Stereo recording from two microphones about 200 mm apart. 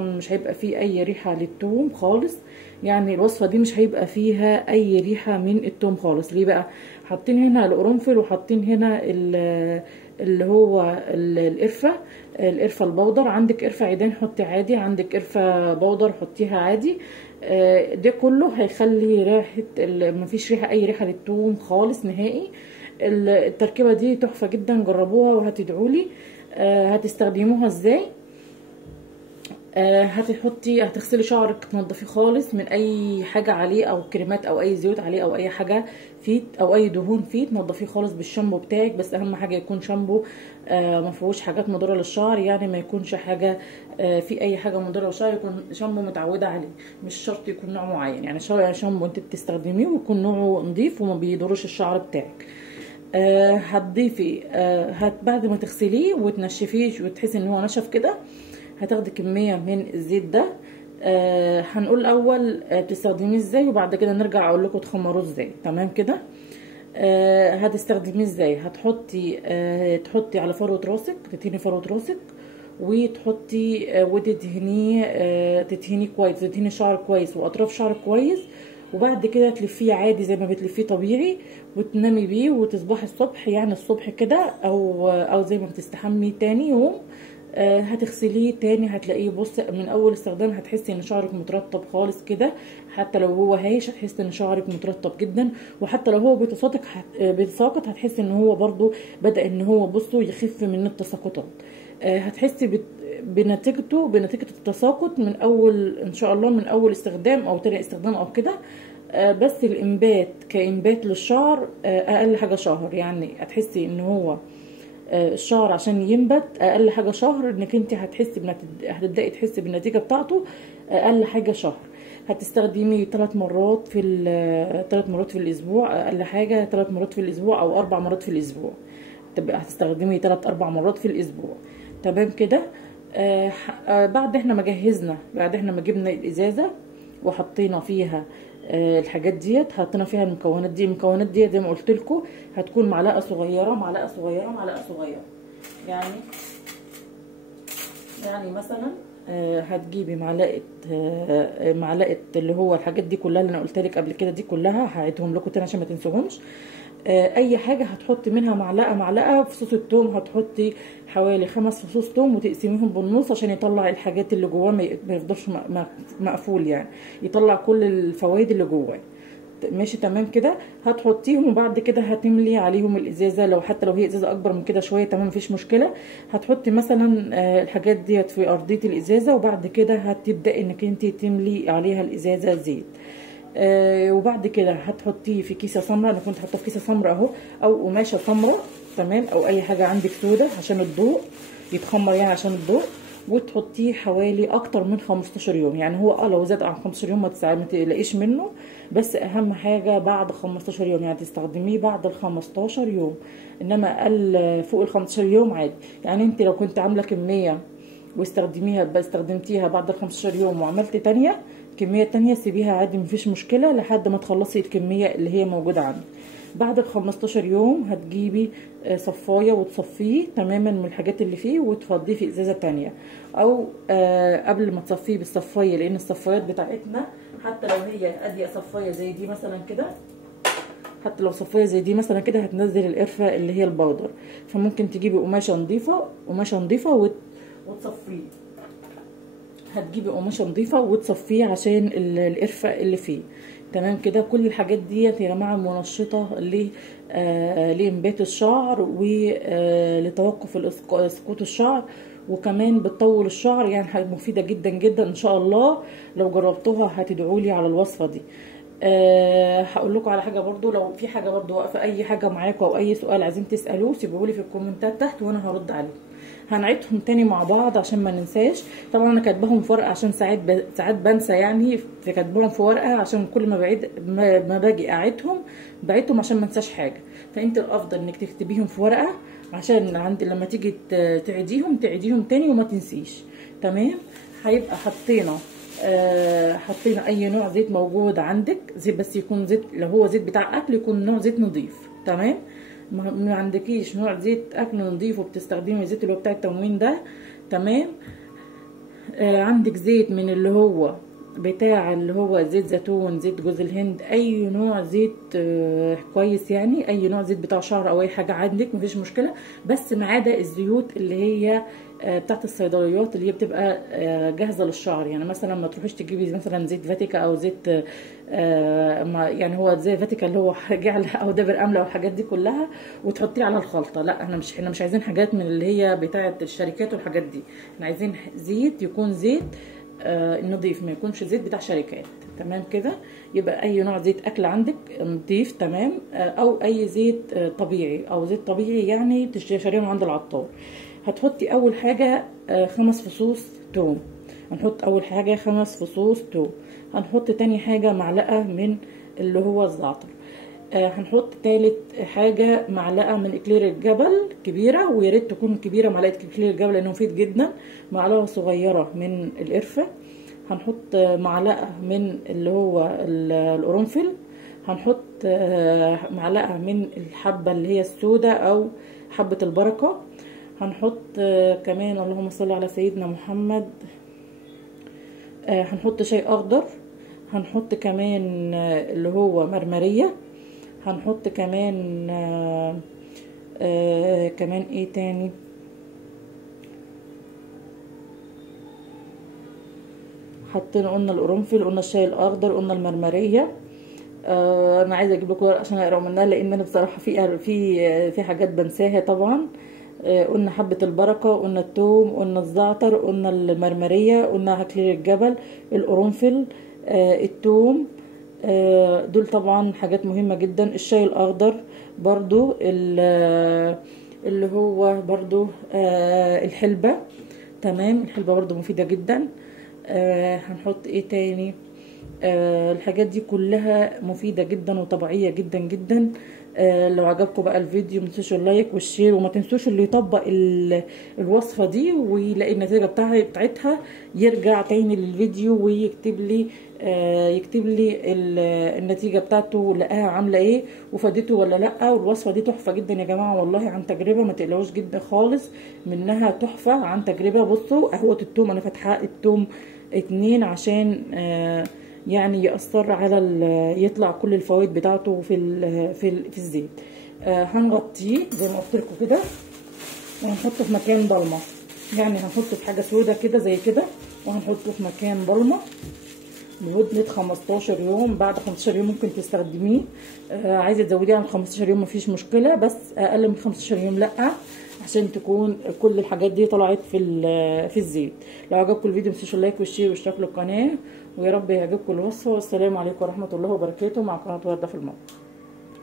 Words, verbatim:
مش هيبقى فيه اي ريحه للثوم خالص، يعني الوصفه دي مش هيبقى فيها اي ريحه من الثوم خالص. ليه بقى؟ حاطين هنا القرنفل وحاطين هنا اللي هو القرفه القرفه البودر. عندك قرفه عيدان حطي عادي، عندك قرفه بودر حطيها عادي. ده كله هيخلي ريحه مفيش ريحه اي ريحه للثوم خالص نهائي. التركيبه دي تحفه جدا، جربوها وهتدعولي. هتستخدموها ازاي؟ هتحطي هتغسلي شعرك تنضفيه خالص من اي حاجه عليه او كريمات او اي زيوت عليه او اي حاجه فيه او اي دهون فيه، تنضفيه خالص بالشامبو بتاعك. بس اهم حاجه يكون شامبو ما فيهوش حاجات مضره للشعر، يعني ما يكونش حاجه في اي حاجه مضره للشعر، يكون شامبو متعوده عليه، مش شرط يكون نوع معين. يعني شامبو انت بتستخدميه ويكون نوعه نظيف وما بيضرش الشعر بتاعك. آه هتضيفي آه هت بعد ما تغسليه وتنشفيه وتحسي ان هو نشف كده، هتاخدي كميه من الزيت ده. آه هنقول الاول آه تستخدميه ازاي وبعد كده نرجع اقول لكم تخمروه ازاي. تمام كده؟ آه هتستخدميه ازاي؟ هتحطي آه تحطي على فروه راسك، تدهني فروه راسك وتحطي آه وتدهنيه آه تدهنيه كويس، تدهني شعر كويس واطراف شعر كويس، وبعد كده تلفيه عادي زي ما بتلفيه طبيعي وتنامي بيه وتصبحي الصبح، يعني الصبح كده او او زي ما بتستحمي تاني يوم آه هتغسليه تاني هتلاقيه بص من اول استخدام هتحسي ان شعرك مترطب خالص كده. حتى لو هو هايش هتحسي ان شعرك مترطب جدا، وحتى لو هو بيتساقط بيتساقط هتحسي ان هو برضو بدا ان هو بصوا يخف من التساقطات. آه هتحسي بت بنتيجته بنتيجه التساقط من اول ان شاء الله من اول استخدام او تاني استخدام او كده. آه بس الانبات كانبات للشعر آه اقل حاجه شهر، يعني هتحسي ان هو آه الشعر عشان ينبت اقل حاجه شهر، انك انت هتحسي هتبداي تحسي بالنتيجه بتاعته اقل حاجه شهر. هتستخدميه ثلاث مرات في ثلاث مرات في الاسبوع، اقل حاجه ثلاث مرات في الاسبوع او اربع مرات في الاسبوع. تبقى هتستخدميه ثلاث اربع مرات في الاسبوع. تمام كده؟ آه آه بعد احنا ما جهزنا بعد احنا ما جبنا الازازه وحطينا فيها آه الحاجات ديت، حطينا فيها المكونات دي. المكونات ديت زي ما قلت لكم هتكون معلقه صغيره معلقه صغيره معلقه صغيره، يعني يعني مثلا آه هتجيبي معلقه آه معلقه اللي هو الحاجات دي كلها اللي انا قلت لك قبل كده دي كلها، هعيدهم لكم تاني عشان ما تنسوهمش. آه اي حاجه هتحطي منها معلقه معلقه. فصوص الثوم هتحطي حوالي خمس فصوص ثوم وتقسميهم بالنص عشان يطلع الحاجات اللي جواه ما يفضلش مقفول، يعني يطلع كل الفوائد اللي جواه. ماشي تمام كده؟ هتحطيهم وبعد كده هتملي عليهم الازازه، لو حتى لو هي ازازه اكبر من كده شويه تمام مفيش مشكله. هتحطي مثلا الحاجات ديت في ارضيه الازازه وبعد كده هتبداي انك انت تملي عليها الازازه زيت. آه وبعد كده هتحطيه في كيسه سمراء، انا كنت حاطاه في كيسه سمراء اهو، او قماشه سمراء تمام، او اي حاجه عندك سودا عشان الضوء يتخمر، يعني عشان الضوء. وتحطيه حوالي اكتر من خمستاشر يوم، يعني هو اه لو زاد عن خمستاشر يوم ما تقلقيش منه، بس اهم حاجه بعد خمستاشر يوم، يعني تستخدميه بعد ال خمستاشر يوم، انما اقل فوق ال خمستاشر يوم عادي. يعني انت لو كنت عامله كميه واستخدميها استخدمتيها بعد ال خمستاشر يوم وعملت تانيه كميه تانيه سيبيها عادي مفيش مشكله لحد ما تخلصي الكميه اللي هي موجوده عندك. بعد ال خمستاشر يوم هتجيبي صفايه وتصفيه تماما من الحاجات اللي فيه وتفضيه في ازازه تانيه، او آه قبل ما تصفيه بالصفايه، لان الصفايات بتاعتنا حتى لو هي اضيق صفايه زي دي مثلا كده، حتى لو صفايه زي دي مثلا كده هتنزل القرفه اللي هي البودر. فممكن تجيبي قماشه نظيفه قماشه نظيفه وت... وتصفيه. هتجيبي قماشه نظيفه وتصفيه عشان القرفه اللي فيه. تمام كده؟ كل الحاجات ديت يا جماعه منشطه ل آه لانبات الشعر ولتوقف سقوط الشعر وكمان بتطول الشعر، يعني مفيده جدا جدا ان شاء الله. لو جربتوها هتدعوا لي على الوصفه دي. أه هقول لكم على حاجه برضو، لو في حاجه برضو واقفه اي حاجه معاكم او اي سؤال عايزين تسالوه سيبوه لي في الكومنتات تحت وانا هرد عليه. هنعيدهم تاني مع بعض عشان ما ننساش. طبعا انا كاتباهم في ورقه عشان ساعات ب... ساعات بنسى، يعني فكاتباهم في ورقه عشان كل ما بعيد ما, ما باجي اعيدهم بعيدهم عشان ما انساش حاجه. فانت الافضل انك تكتبيهم في ورقه عشان عند لما تيجي تعيديهم تعيديهم تاني وما تنسيش. تمام. هيبقى حطينا آه حطينا اي نوع زيت موجود عندك، زيت بس يكون زيت، لو هو زيت بتاع اكل يكون نوع زيت نظيف. تمام. ما عندكيش نوع زيت اكل نظيف وبتستخدمي الزيت اللي هو بتاع التموين ده. تمام. آه عندك زيت من اللي هو بتاع اللي هو زيت زيتون، زيت جوز الهند، اي نوع زيت آه كويس، يعني اي نوع زيت بتاع شعر او اي حاجه عندك مفيش مشكله، بس ما عدا الزيوت اللي هي آه بتاعت الصيدليات اللي هي بتبقى آه جاهزه للشعر. يعني مثلا ما تروحيش تجيبي مثلا زيت فاتيكا او زيت آه ما يعني هو زي فاتيكا اللي هو جعل او دابر امله والحاجات دي كلها وتحطيه على الخلطه. لا، احنا مش احنا مش عايزين حاجات من اللي هي بتاعه الشركات والحاجات دي. احنا عايزين زيت يكون زيت آه نضيف، ما يكونش زيت بتاع شركات. تمام كده. يبقى اي نوع زيت اكل عندك نضيف. تمام. آه او اي زيت آه طبيعي او زيت طبيعي يعني تشتريه من عند العطار. هتحطي اول حاجه آه خمس فصوص توم. هنحط اول حاجه خمس فصوص توم. هنحط تاني حاجه معلقه من اللي هو الزعتر. آه هنحط تالت حاجه معلقه من اكلير الجبل كبيره، ويا ريت تكون كبيره معلقه اكلير الجبل لانه مفيد جدا. معلقه صغيره من القرفه. هنحط معلقه من اللي هو القرنفل. هنحط آه معلقه من الحبه اللي هي السوداء او حبه البركه. هنحط آه كمان اللهم صل على سيدنا محمد آه هنحط شاي اخضر. هنحط كمان آه اللي هو مرمريه. هنحط كمان آه آه كمان ايه تاني حطينا، قلنا القرنفل، قلنا الشاي الاخضر، قلنا المرمريه. آه انا عايزه اجيب لكم ورقه عشان اقرا منها لان انا بصراحه في في في حاجات بنساها طبعا. آه قلنا حبه البركه، قلنا الثوم، قلنا الزعتر، قلنا المرمريه، قلنا اكلير الجبل، القرنفل، آه الثوم، آه دول طبعا حاجات مهمه جدا. الشاي الاخضر برضو، اللي هو برضو آه الحلبه. تمام. الحلبه برضو مفيده جدا. آه هنحط ايه تاني؟ آه الحاجات دي كلها مفيده جدا وطبيعيه جدا جدا. آه لو عجبكم بقى الفيديو متنسوش اللايك والشير، وما تنسوش اللي يطبق الوصفه دي ويلاقي النتيجه بتاعتها يرجع تاني للفيديو ويكتب لي آه يكتب لي النتيجه بتاعته لقاها عامله ايه وفادته ولا لا. والوصفه دي تحفه جدا يا جماعه والله عن تجربه، ما تقلقوش جدا خالص منها، تحفه عن تجربه. بصوا قهوه الثوم انا فاتحه الثوم اتنين عشان آه يعني يأثر على يطلع كل الفوائد بتاعته في ال في ال في الزيت. آه هنغطيه زي ما قلت لكم كده وهنحطه في مكان ضلمه، يعني هنحطه في حاجه سودة كده زي كده وهنحطه في مكان ضلمه لمده خمستاشر يوم. بعد خمستاشر يوم ممكن تستخدميه. آه عايزه تزوديه عن خمستاشر يوم مفيش مشكله، بس اقل من خمستاشر يوم لا، عشان تكون كل الحاجات دي طلعت في في الزيت. لو عجبكم الفيديو متنسوش اللايك والشير واشتراك للقناه، ويا رب يعجبكم الوصفه. والسلام عليكم ورحمه الله وبركاته. مع قناه ورده في المطبخ.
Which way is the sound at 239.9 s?
55° right (ahead or behind).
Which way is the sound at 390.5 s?
50° right (ahead or behind).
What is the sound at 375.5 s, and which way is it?
Speech, 50° right (ahead or behind).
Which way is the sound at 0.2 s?
55° right (ahead or behind).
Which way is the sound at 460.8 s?
50° right (ahead or behind).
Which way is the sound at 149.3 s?
60° right (ahead or behind).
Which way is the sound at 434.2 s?
45° right (ahead or behind).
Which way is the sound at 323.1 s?
55° right (ahead or behind).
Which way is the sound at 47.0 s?
60° right (ahead or behind).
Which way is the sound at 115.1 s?
50° right (ahead or behind).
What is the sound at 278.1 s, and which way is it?
Speech, 55° right (ahead or behind).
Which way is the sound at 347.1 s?
50° right (ahead or behind).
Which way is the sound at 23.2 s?
55° right (ahead or behind).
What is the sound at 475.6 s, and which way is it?
Speech, 25° right (ahead or behind).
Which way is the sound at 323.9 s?
55° right (ahead or behind).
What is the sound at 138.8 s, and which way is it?
A woman's voice, 55° right (ahead or behind).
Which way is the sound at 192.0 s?
50° right (ahead or behind).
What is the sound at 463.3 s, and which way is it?
Speech, 55° right (ahead or behind).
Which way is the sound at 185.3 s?
55° right (ahead or behind).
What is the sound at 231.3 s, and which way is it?
Speech, 55° right (ahead or behind).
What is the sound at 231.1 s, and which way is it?
Speech, 60° right (ahead or behind).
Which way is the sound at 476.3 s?
35° right (ahead or behind).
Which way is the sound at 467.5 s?
50° right (ahead or behind).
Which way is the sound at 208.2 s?
50° right (ahead or behind).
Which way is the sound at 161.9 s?
50° right (ahead or behind).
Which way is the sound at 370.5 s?
50° right (ahead or behind).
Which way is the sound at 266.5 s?
50° right (ahead or behind).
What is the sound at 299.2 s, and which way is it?
Speech, 60° right (ahead or behind).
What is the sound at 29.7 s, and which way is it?
Speech, 55° right (ahead or behind).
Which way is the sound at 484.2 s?
Centre (ahead or behind).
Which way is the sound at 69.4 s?
50° right (ahead or behind).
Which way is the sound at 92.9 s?
50° right (ahead or behind).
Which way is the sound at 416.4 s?
50° right (ahead or behind).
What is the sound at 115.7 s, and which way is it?
A woman's voice, 50° right (ahead or behind).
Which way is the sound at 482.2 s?
40° right (ahead or behind).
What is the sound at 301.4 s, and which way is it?
Speech, 55° right (ahead or behind).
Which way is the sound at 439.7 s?
50° right (ahead or behind).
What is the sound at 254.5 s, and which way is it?
A woman's voice, 50° right (ahead or behind).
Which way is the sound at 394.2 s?
50° right (ahead or behind).